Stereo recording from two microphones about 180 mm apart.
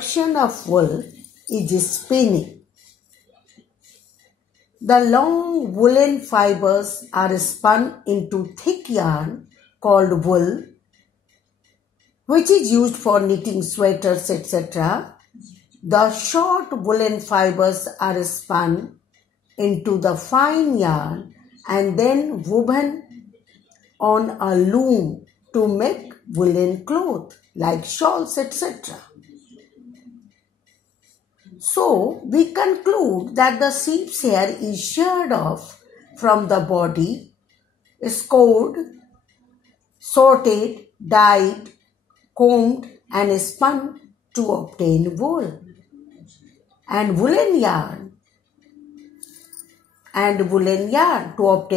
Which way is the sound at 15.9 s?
20° left (ahead or behind).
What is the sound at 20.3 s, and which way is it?
Speech, 10° left (ahead or behind).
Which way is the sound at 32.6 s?
15° left (ahead or behind).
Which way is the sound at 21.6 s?
15° left (ahead or behind).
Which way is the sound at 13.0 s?
5° left (ahead or behind).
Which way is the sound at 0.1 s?
15° left (ahead or behind).